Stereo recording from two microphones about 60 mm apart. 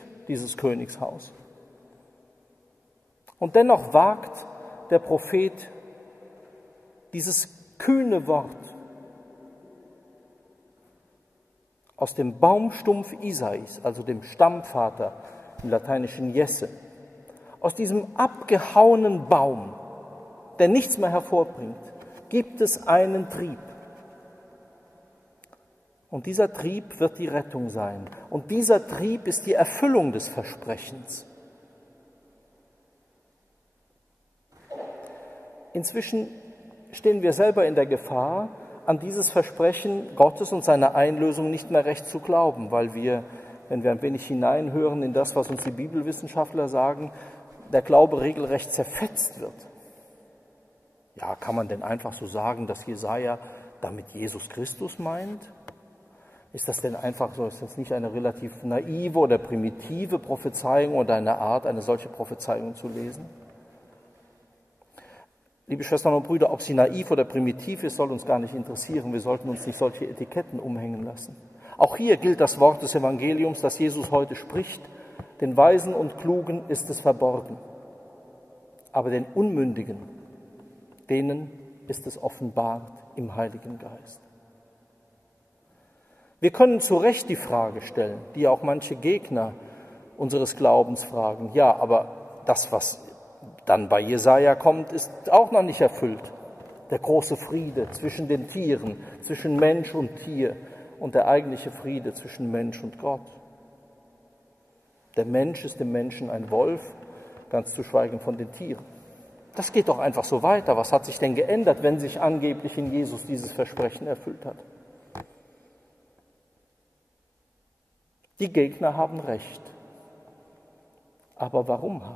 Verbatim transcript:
dieses Königshaus. Und dennoch wagt der Prophet dieses kühne Wort aus dem Baumstumpf Isais, also dem Stammvater im lateinischen Jesse, aus diesem abgehauenen Baum, der nichts mehr hervorbringt, gibt es einen Trieb. Und dieser Trieb wird die Rettung sein. Und dieser Trieb ist die Erfüllung des Versprechens. Inzwischen stehen wir selber in der Gefahr, an dieses Versprechen Gottes und seiner Einlösung nicht mehr recht zu glauben, weil wir, wenn wir ein wenig hineinhören in das, was uns die Bibelwissenschaftler sagen, der Glaube regelrecht zerfetzt wird. Ja, kann man denn einfach so sagen, dass Jesaja damit Jesus Christus meint? Ist das denn einfach so, ist das nicht eine relativ naive oder primitive Prophezeiung oder eine Art, eine solche Prophezeiung zu lesen? Liebe Schwestern und Brüder, ob sie naiv oder primitiv ist, soll uns gar nicht interessieren. Wir sollten uns nicht solche Etiketten umhängen lassen. Auch hier gilt das Wort des Evangeliums, das Jesus heute spricht. Den Weisen und Klugen ist es verborgen, aber den Unmündigen, denen ist es offenbart im Heiligen Geist. Wir können zu Recht die Frage stellen, die auch manche Gegner unseres Glaubens fragen. Ja, aber das, was dann bei Jesaja kommt, ist auch noch nicht erfüllt. Der große Friede zwischen den Tieren, zwischen Mensch und Tier und der eigentliche Friede zwischen Mensch und Gott. Der Mensch ist dem Menschen ein Wolf, ganz zu schweigen von den Tieren. Das geht doch einfach so weiter. Was hat sich denn geändert, wenn sich angeblich in Jesus dieses Versprechen erfüllt hat? Die Gegner haben recht. Aber warum haben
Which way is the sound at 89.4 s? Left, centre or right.
Left.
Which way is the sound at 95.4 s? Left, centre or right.
Left.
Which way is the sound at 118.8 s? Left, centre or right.
Left.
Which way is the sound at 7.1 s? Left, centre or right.
Left.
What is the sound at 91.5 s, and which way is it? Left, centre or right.
Speech, left.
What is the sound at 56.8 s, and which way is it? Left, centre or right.
A man's voice, left.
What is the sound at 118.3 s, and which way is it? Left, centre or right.
Speech, left.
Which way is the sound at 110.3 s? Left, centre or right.
Left.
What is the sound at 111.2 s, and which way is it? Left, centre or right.
A man's voice, left.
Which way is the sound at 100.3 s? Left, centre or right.
Left.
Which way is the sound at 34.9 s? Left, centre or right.
Left.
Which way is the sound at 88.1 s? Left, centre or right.
Left.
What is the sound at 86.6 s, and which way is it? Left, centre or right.
Speech, left.